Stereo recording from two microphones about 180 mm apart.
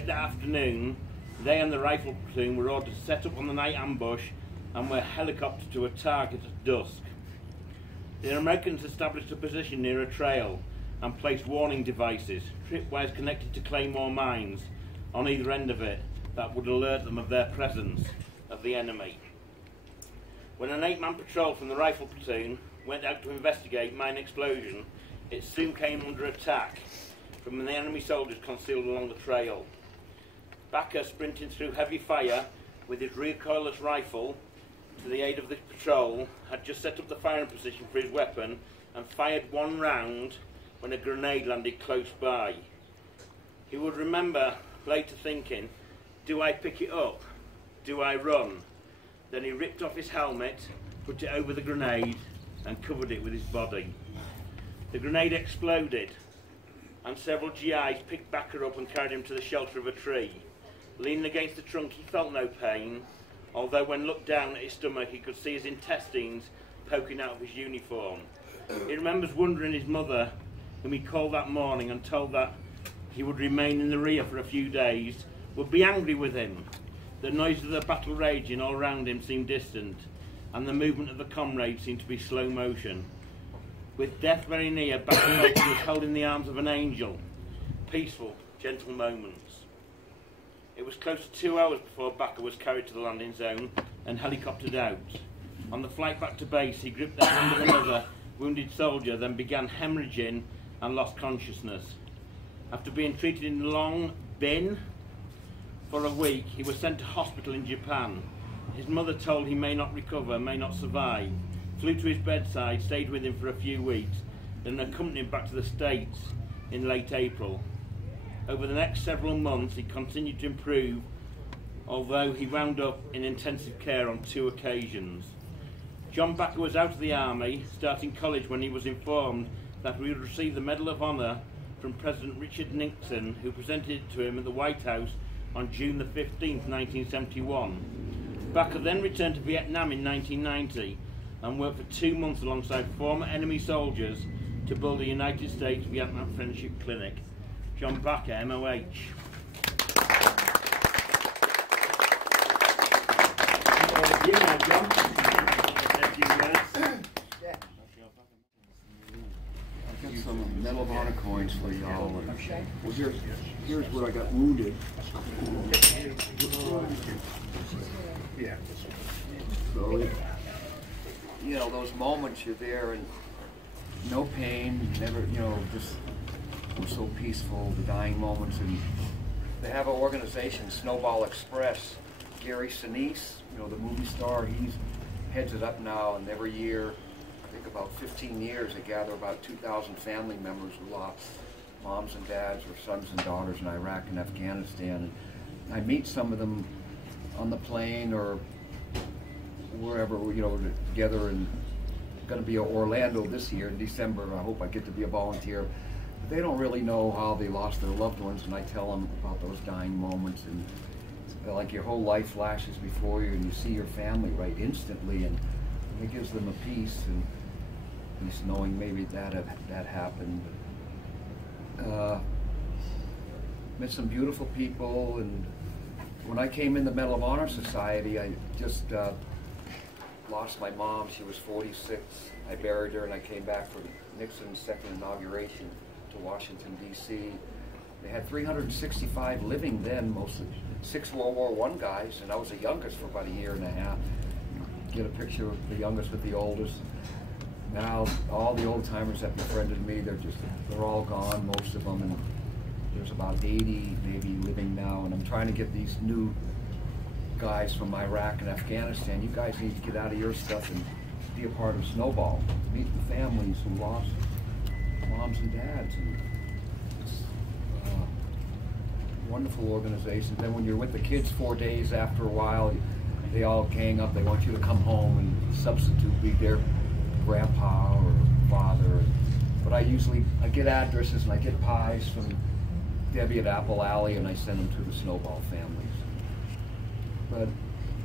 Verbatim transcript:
That afternoon, they and the rifle platoon were ordered to set up on the night ambush and were helicoptered to a target at dusk. The Americans established a position near a trail and placed warning devices, tripwires connected to Claymore mines, on either end of it that would alert them of their presence of the enemy. When an eight-man patrol from the rifle platoon went out to investigate mine explosion, it soon came under attack from the enemy soldiers concealed along the trail. Backer, sprinting through heavy fire with his recoilless rifle to the aid of the patrol, had just set up the firing position for his weapon and fired one round when a grenade landed close by. He would remember later thinking, do I pick it up? Do I run? Then he ripped off his helmet, put it over the grenade and covered it with his body. The grenade exploded and several G Is picked Backer up and carried him to the shelter of a tree. Leaning against the trunk, he felt no pain, although when looked down at his stomach he could see his intestines poking out of his uniform. He remembers wondering his mother, whom he called that morning and told that he would remain in the rear for a few days, would be angry with him. The noise of the battle raging all around him seemed distant, and the movement of the comrades seemed to be slow motion. With death very near, Backer was held in the arms of an angel. Peaceful, gentle moments. It was close to two hours before Backer was carried to the landing zone and helicoptered out. On the flight back to base, he gripped the hand of another wounded soldier, then began hemorrhaging and lost consciousness. After being treated in Long Bin for a week, he was sent to hospital in Japan. His mother told he may not recover, may not survive. Flew to his bedside, stayed with him for a few weeks, then accompanied him back to the States in late April. Over the next several months, he continued to improve, although he wound up in intensive care on two occasions. John Backer was out of the army, starting college, when he was informed that he would receive the Medal of Honor from President Richard Nixon, who presented it to him at the White House on June the fifteenth, nineteen seventy-one. Backer then returned to Vietnam in nineteen ninety and worked for two months alongside former enemy soldiers to build a United States-Vietnam Friendship Clinic. John Backer, M O H. You now, John. I've got some Medal of Honor coins for y'all. Well, here's, here's where I got wounded. Yeah. So, you know, those moments you're there and no pain, never, you know, just it was so peaceful, the dying moments. And they have an organization, Snowball Express. Gary Sinise, you know, the movie star, he's heads it up now, and every year, I think about fifteen years, they gather about two thousand family members who lost moms and dads or sons and daughters in Iraq and Afghanistan. And I meet some of them on the plane or wherever, you know, together, and going to be in Orlando this year in December. I hope I get to be a volunteer. But they don't really know how they lost their loved ones, and I tell them about those dying moments, and like your whole life flashes before you, and you see your family right instantly, and it gives them a peace, and at least knowing maybe that that happened. Uh, met some beautiful people, and when I came in the Medal of Honor Society, I just uh, lost my mom. She was forty-six. I buried her, and I came back for Nixon's second inauguration to Washington, D C They had three hundred sixty-five living then, mostly six World War One guys, and I was the youngest for about a year and a half. Get a picture of the youngest with the oldest. Now, all the old timers that befriended me, they're just, they're all gone, most of them, and there's about eighty maybe living now, and I'm trying to get these new guys from Iraq and Afghanistan. You guys need to get out of your stuff and be a part of Snowball. Meet the families who lost moms and dads. And it's a wonderful organization. Then when you're with the kids four days after a while, they all gang up. They want you to come home and substitute, be their grandpa or father. But I usually, I get addresses and I get pies from Debbie at Apple Alley, and I send them to the Snowball families. But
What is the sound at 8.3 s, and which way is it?
A man's voice, 5° left (ahead or behind).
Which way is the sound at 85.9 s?
10° left (ahead or behind).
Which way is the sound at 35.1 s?
10° left (ahead or behind).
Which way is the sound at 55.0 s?
5° left (ahead or behind).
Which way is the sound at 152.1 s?
60° left (ahead or behind).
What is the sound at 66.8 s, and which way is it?
A man's voice, 5° left (ahead or behind).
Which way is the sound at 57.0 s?
5° left (ahead or behind).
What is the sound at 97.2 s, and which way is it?
Speech, 35° left (ahead or behind).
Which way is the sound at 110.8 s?
10° left (ahead or behind).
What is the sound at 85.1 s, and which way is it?
Speech, 30° left (ahead or behind).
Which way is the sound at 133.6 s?
10° left (ahead or behind).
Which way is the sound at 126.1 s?
10° left (ahead or behind).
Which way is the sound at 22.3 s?
5° left (ahead or behind).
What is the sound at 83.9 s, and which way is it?
A man's voice, 10° left (ahead or behind).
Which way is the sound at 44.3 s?
5° left (ahead or behind).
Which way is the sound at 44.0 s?
5° left (ahead or behind).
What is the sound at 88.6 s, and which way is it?
A man's voice, 5° left (ahead or behind).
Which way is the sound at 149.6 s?
45° left (ahead or behind).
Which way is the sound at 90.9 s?
10° left (ahead or behind).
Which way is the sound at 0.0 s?
10° left (ahead or behind).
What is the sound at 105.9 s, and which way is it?
A man's voice, centre (ahead or behind).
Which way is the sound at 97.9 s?
10° left (ahead or behind).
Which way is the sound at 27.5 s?
10° left (ahead or behind).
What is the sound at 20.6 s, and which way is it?
Speech, 10° left (ahead or behind).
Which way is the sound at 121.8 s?
10° left (ahead or behind).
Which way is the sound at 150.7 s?
55° left (ahead or behind).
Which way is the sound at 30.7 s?
10° left (ahead or behind).